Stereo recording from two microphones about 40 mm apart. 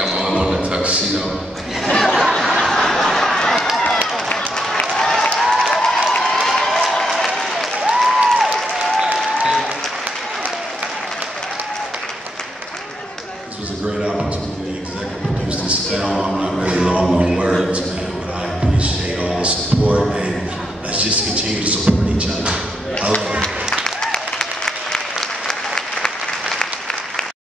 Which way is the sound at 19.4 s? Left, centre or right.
Right.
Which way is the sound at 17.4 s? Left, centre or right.
Centre.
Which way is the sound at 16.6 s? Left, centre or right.
Right.